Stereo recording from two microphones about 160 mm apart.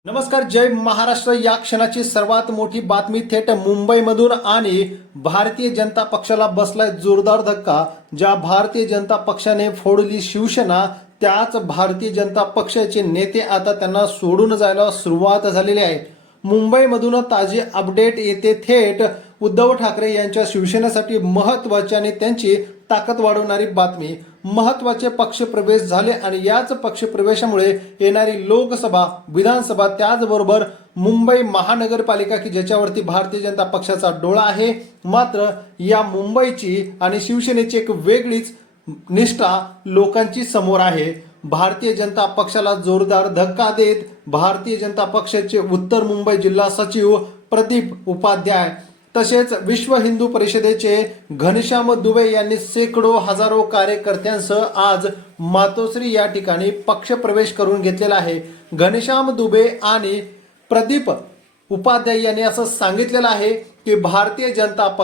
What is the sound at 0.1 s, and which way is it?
Speech, 40° left (ahead or behind).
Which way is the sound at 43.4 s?
35° left (ahead or behind).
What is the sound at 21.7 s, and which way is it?
Speech, 40° left (ahead or behind).